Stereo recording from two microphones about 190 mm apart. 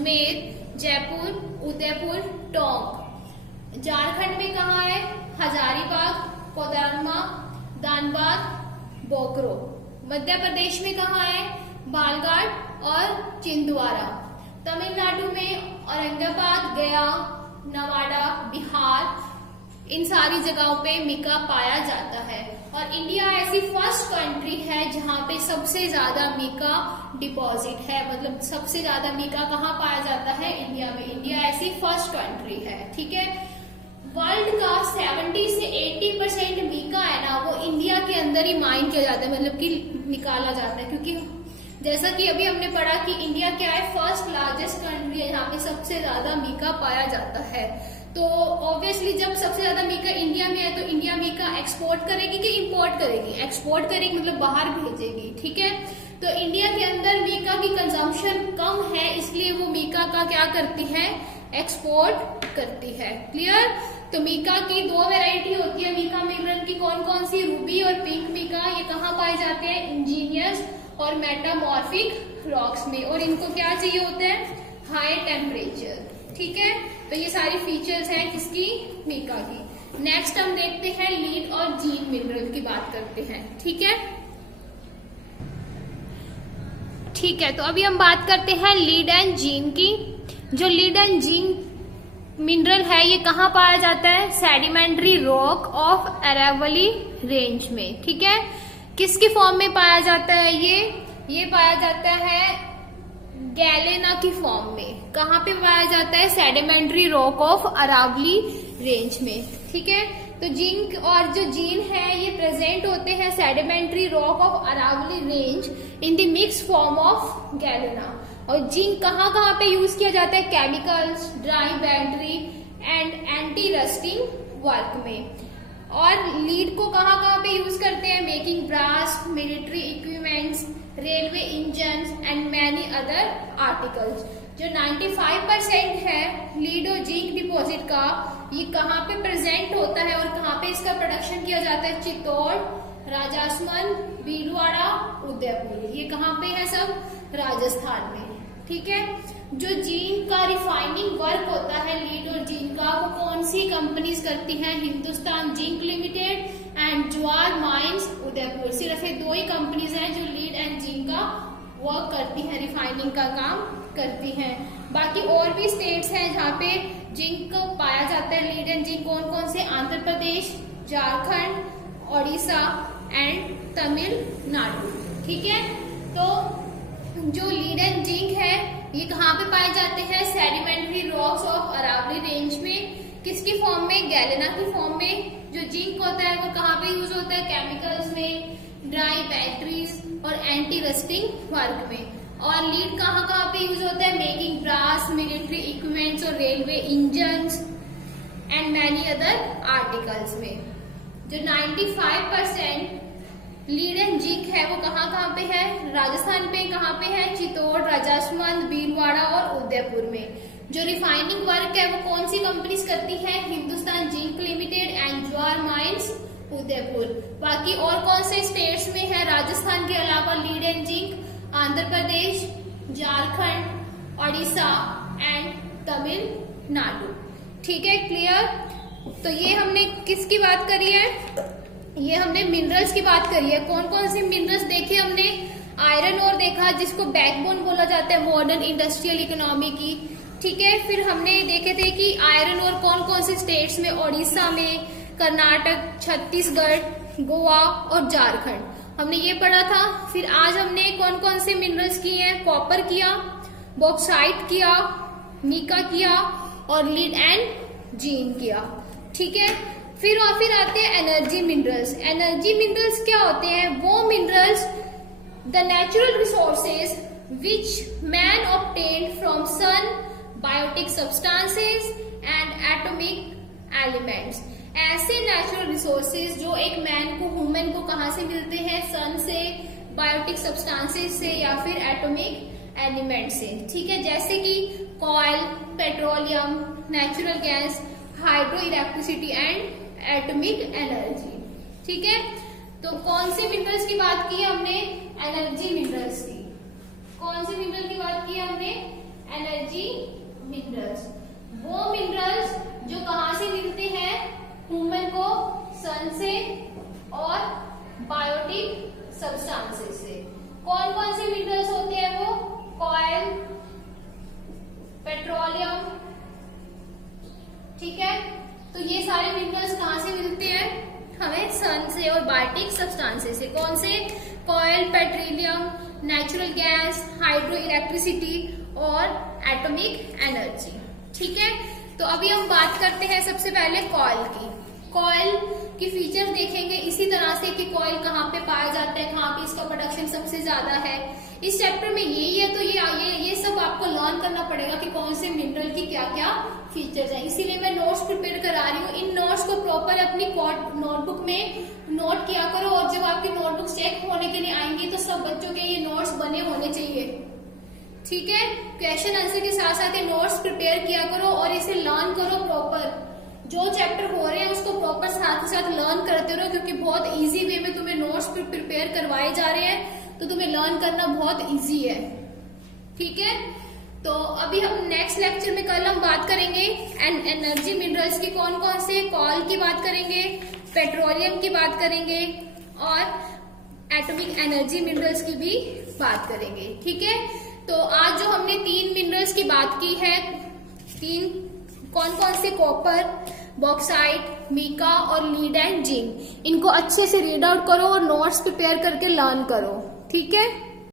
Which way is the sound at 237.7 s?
50° right (ahead or behind).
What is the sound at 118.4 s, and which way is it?
A woman's voice, 40° right (ahead or behind).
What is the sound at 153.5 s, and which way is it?
A woman's voice, 40° right (ahead or behind).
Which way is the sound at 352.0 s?
35° right (ahead or behind).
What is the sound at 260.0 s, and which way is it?
A woman's voice, 45° right (ahead or behind).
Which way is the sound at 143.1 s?
40° right (ahead or behind).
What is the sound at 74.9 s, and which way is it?
A woman's voice, 50° right (ahead or behind).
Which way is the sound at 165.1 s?
55° right (ahead or behind).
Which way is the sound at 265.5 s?
50° right (ahead or behind).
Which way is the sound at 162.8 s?
55° right (ahead or behind).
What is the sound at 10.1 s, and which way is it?
A woman's voice, 40° right (ahead or behind).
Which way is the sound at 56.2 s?
40° right (ahead or behind).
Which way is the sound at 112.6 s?
45° right (ahead or behind).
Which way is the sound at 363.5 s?
35° right (ahead or behind).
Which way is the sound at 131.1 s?
40° right (ahead or behind).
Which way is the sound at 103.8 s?
55° right (ahead or behind).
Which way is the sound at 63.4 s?
45° right (ahead or behind).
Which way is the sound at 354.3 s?
35° right (ahead or behind).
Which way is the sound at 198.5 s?
60° right (ahead or behind).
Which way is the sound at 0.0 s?
50° right (ahead or behind).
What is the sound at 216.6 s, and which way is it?
A woman's voice, 40° right (ahead or behind).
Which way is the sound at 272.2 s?
55° right (ahead or behind).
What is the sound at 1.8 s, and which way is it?
A woman's voice, 45° right (ahead or behind).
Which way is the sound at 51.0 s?
45° right (ahead or behind).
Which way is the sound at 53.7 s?
40° right (ahead or behind).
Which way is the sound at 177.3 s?
50° right (ahead or behind).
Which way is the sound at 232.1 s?
55° right (ahead or behind).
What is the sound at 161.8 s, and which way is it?
A woman's voice, 40° right (ahead or behind).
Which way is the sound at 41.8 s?
45° right (ahead or behind).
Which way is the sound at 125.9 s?
50° right (ahead or behind).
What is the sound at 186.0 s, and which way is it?
A woman's voice, 50° right (ahead or behind).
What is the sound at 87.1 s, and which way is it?
A woman's voice, centre (ahead or behind).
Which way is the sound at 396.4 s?
25° right (ahead or behind).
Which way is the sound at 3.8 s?
35° right (ahead or behind).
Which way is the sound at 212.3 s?
40° right (ahead or behind).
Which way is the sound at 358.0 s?
45° right (ahead or behind).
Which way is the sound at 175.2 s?
40° right (ahead or behind).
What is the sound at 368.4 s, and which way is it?
A woman's voice, 50° right (ahead or behind).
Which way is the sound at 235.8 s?
45° right (ahead or behind).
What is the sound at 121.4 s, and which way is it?
A woman's voice, 55° right (ahead or behind).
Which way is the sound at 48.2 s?
45° right (ahead or behind).